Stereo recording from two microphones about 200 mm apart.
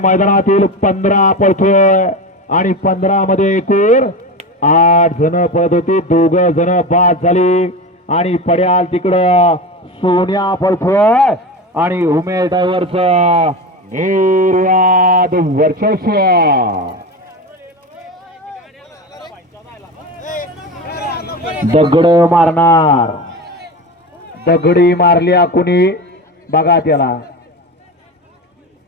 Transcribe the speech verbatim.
मैदानातील पंधरा पळतोय आणि पंधरा मध्ये एकूण आठ जण पळत होती, दोघ जण बाद झाली आणि पड्याल तिकडं सोन्या पळतोय आणि उमेश ड्रायव्हरचं निर्वाद वर्चस्व. दगड मारणार, दगडी मारल्या कुणी बघा त्याला.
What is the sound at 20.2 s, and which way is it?
Vehicle, 40° left (ahead or behind).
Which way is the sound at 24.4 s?
55° left (ahead or behind).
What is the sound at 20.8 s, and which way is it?
Vehicle, 50° left (ahead or behind).